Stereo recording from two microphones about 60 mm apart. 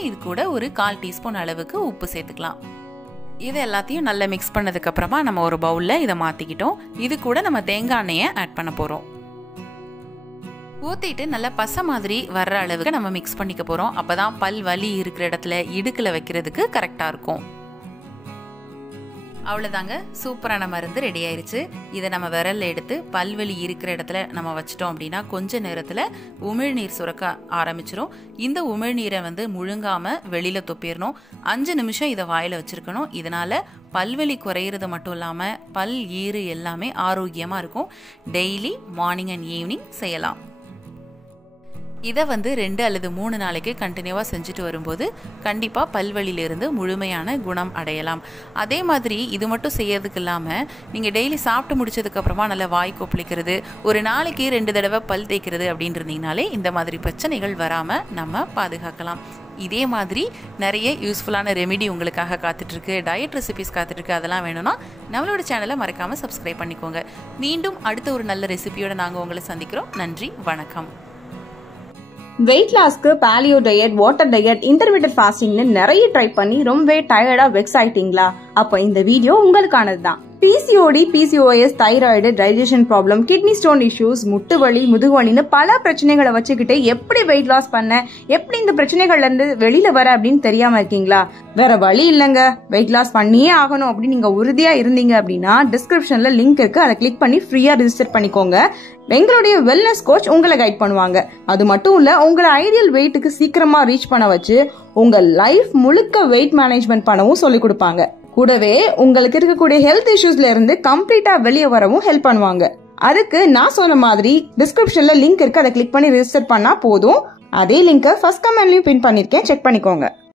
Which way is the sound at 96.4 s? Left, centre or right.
Left.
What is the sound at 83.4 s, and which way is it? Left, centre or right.
Speech, left.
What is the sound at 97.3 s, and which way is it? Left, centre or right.
A woman's voice, left.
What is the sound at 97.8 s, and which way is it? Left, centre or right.
Speech, left.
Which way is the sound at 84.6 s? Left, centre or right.
Left.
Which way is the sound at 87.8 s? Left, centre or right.
Left.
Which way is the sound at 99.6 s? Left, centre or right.
Left.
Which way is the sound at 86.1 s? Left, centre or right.
Centre.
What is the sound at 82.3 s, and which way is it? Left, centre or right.
A woman's voice, left.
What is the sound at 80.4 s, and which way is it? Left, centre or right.
A woman's voice, left.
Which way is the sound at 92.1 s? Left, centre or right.
Left.